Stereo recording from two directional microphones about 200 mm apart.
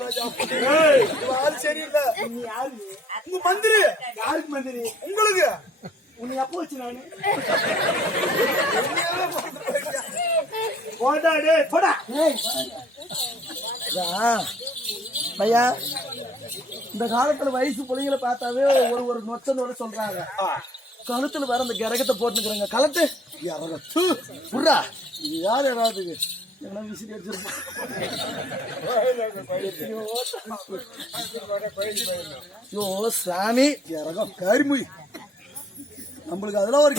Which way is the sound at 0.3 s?
40° left (ahead or behind).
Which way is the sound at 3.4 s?
15° left (ahead or behind).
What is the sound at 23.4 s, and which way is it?
Speech, 20° left (ahead or behind).